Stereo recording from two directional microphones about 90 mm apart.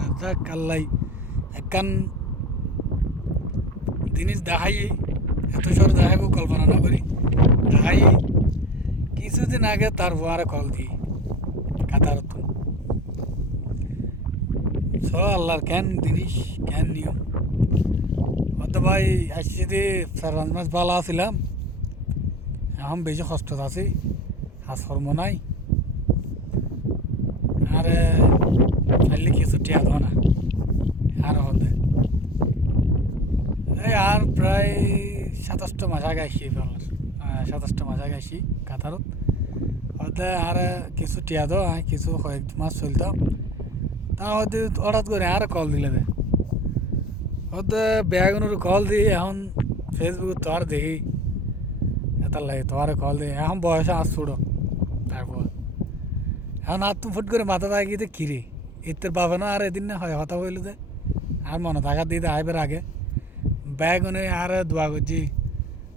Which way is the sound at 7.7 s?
15° right (ahead or behind).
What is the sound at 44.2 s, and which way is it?
Speech, 25° right (ahead or behind).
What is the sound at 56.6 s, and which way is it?
Speech, 25° right (ahead or behind).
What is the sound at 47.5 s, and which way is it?
Speech, 5° right (ahead or behind).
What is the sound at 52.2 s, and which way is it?
Speech, 25° right (ahead or behind).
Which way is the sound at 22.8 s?
30° right (ahead or behind).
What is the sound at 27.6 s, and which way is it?
Speech, 25° right (ahead or behind).